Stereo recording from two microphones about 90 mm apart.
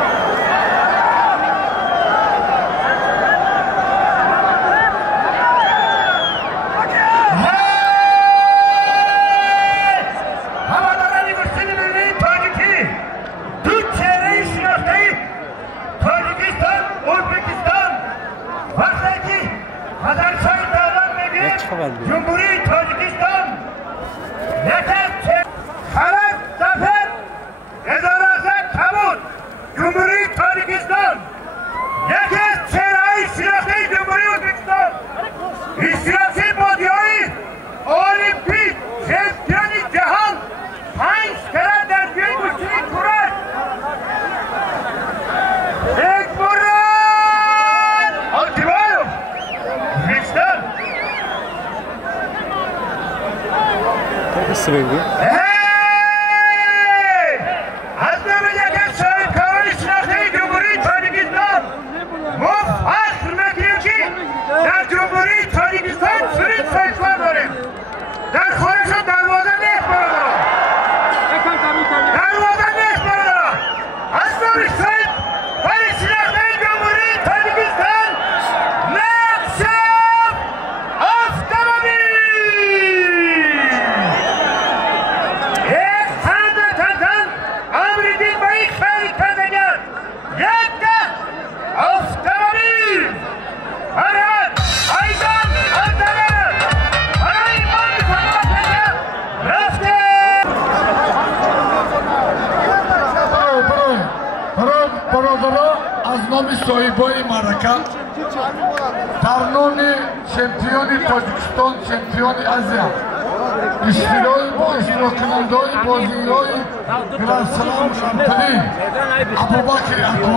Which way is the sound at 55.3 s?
Centre (ahead or behind).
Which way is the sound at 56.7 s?
Centre (ahead or behind).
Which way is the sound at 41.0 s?
5° left (ahead or behind).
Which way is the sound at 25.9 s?
Centre (ahead or behind).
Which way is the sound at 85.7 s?
5° right (ahead or behind).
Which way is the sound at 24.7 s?
25° right (ahead or behind).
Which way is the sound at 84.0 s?
35° left (ahead or behind).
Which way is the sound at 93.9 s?
5° right (ahead or behind).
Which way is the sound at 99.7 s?
10° right (ahead or behind).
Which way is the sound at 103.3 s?
30° left (ahead or behind).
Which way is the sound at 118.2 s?
25° left (ahead or behind).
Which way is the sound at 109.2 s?
35° left (ahead or behind).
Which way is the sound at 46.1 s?
5° left (ahead or behind).